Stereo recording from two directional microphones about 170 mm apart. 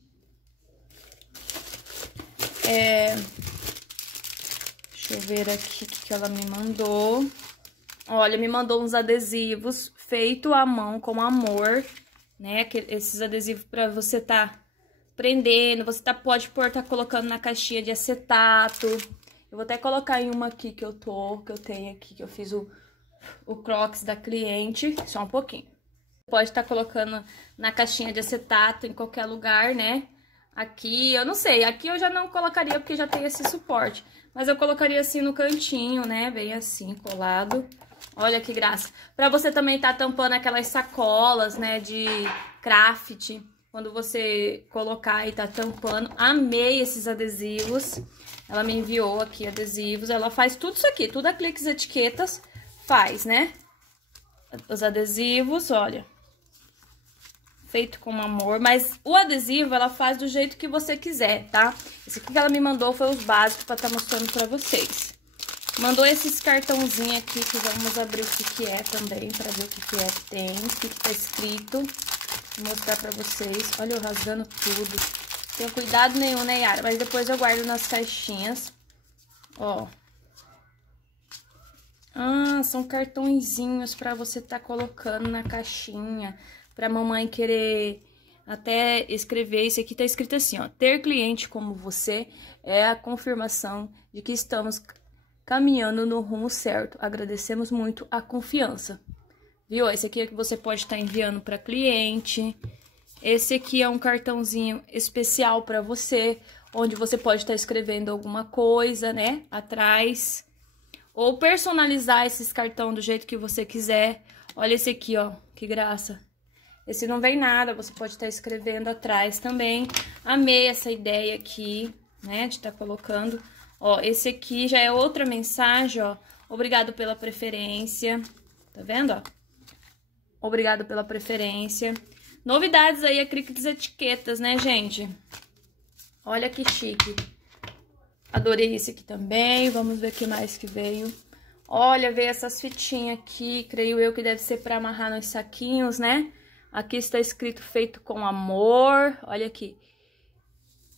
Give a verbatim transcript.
É... Deixa eu ver aqui o que ela me mandou. Olha, me mandou uns adesivos feito à mão com amor, né? Esses adesivos pra você tá prendendo, você tá, pode pôr, tá colocando na caixinha de acetato. Eu vou até colocar em uma aqui que eu tô, que eu tenho aqui, que eu fiz o, o crocs da cliente, só um pouquinho. Pode estar colocando na caixinha de acetato em qualquer lugar, né? Aqui, eu não sei, aqui eu já não colocaria porque já tem esse suporte. Mas eu colocaria assim no cantinho, né? Bem assim, colado. Olha que graça. Pra você também tá tampando aquelas sacolas, né? De craft. Quando você colocar e tá tampando. Amei esses adesivos. Ela me enviou aqui adesivos. Ela faz tudo isso aqui. Tudo a Cliques Etiquetas faz, né? Os adesivos, olha. Feito com amor, mas o adesivo ela faz do jeito que você quiser, tá? Esse aqui que ela me mandou foi os básicos pra estar tá mostrando pra vocês. Mandou esses cartãozinhos aqui, que vamos abrir o que que é também, pra ver o que que é que tem, o que que tá escrito. Vou mostrar pra vocês. Olha, eu rasgando tudo. Tenho cuidado nenhum, né, Yara? Mas depois eu guardo nas caixinhas. Ó. Ah, são cartõezinhos pra você tá colocando na caixinha. Pra mamãe querer até escrever, esse aqui tá escrito assim, ó. Ter cliente como você é a confirmação de que estamos caminhando no rumo certo. Agradecemos muito a confiança. Viu? Esse aqui é que você pode estar enviando pra cliente. Esse aqui é um cartãozinho especial pra você, onde você pode estar escrevendo alguma coisa, né? Atrás. Ou personalizar esses cartões do jeito que você quiser. Olha esse aqui, ó. Que graça. Esse não vem nada, você pode estar escrevendo atrás também. Amei essa ideia aqui, né, de estar colocando. Ó, esse aqui já é outra mensagem, ó. Obrigado pela preferência. Tá vendo, ó? Obrigado pela preferência. Novidades aí, a Cliques Etiquetas, né, gente? Olha que chique. Adorei esse aqui também. Vamos ver o que mais que veio. Olha, veio essas fitinhas aqui. Creio eu que deve ser pra amarrar nos saquinhos, né? Aqui está escrito feito com amor. Olha aqui.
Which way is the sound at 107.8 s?
25° left (ahead or behind).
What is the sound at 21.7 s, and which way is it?
Speech, 15° left (ahead or behind).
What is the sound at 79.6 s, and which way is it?
Speech, 25° left (ahead or behind).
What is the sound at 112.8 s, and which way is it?
Speech, 40° left (ahead or behind).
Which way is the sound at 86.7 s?
25° left (ahead or behind).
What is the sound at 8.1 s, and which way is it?
A woman's voice, 20° left (ahead or behind).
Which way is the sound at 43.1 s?
20° left (ahead or behind).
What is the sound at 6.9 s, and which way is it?
A woman's voice, 35° left (ahead or behind).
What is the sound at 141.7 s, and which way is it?
A woman's voice, 20° left (ahead or behind).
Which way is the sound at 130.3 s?
15° left (ahead or behind).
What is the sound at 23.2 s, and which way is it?
A woman's voice, 40° left (ahead or behind).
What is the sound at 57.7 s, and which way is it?
Speech, 35° left (ahead or behind).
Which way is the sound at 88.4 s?
35° left (ahead or behind).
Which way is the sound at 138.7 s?
15° left (ahead or behind).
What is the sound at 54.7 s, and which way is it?
Speech, 30° left (ahead or behind).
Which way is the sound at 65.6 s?
35° left (ahead or behind).